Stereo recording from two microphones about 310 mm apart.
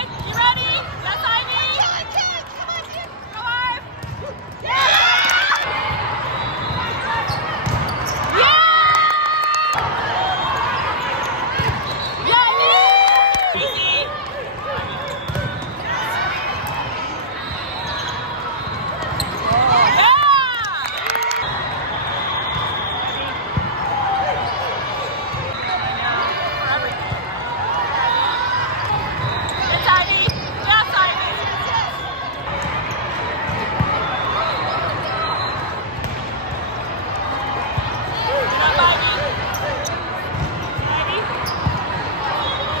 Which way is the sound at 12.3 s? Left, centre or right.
Centre.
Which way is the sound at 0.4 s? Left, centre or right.
Centre.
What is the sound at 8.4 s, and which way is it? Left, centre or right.
Crowd, centre.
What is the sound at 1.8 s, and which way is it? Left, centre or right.
Music, right.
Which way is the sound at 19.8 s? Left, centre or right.
Centre.